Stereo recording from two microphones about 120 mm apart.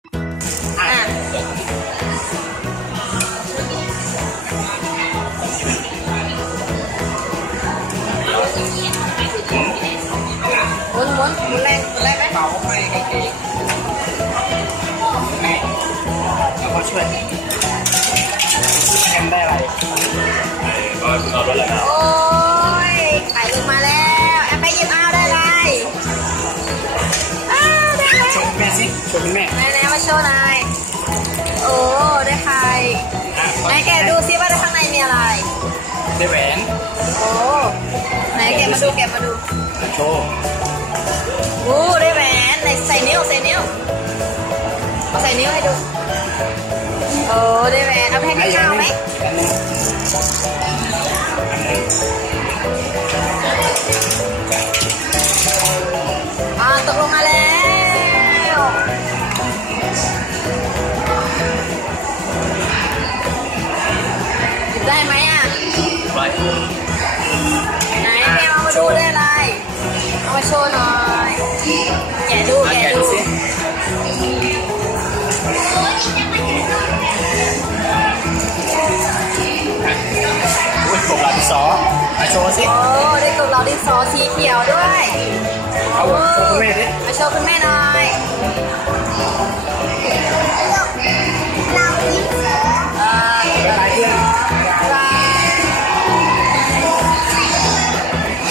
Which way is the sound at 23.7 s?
20° right (ahead or behind).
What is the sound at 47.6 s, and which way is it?
Speech, 15° right (ahead or behind).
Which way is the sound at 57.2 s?
20° right (ahead or behind).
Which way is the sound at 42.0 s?
15° right (ahead or behind).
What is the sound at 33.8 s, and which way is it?
Music, 15° right (ahead or behind).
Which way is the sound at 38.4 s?
15° right (ahead or behind).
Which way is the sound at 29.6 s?
20° right (ahead or behind).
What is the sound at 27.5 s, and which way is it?
Music, 20° right (ahead or behind).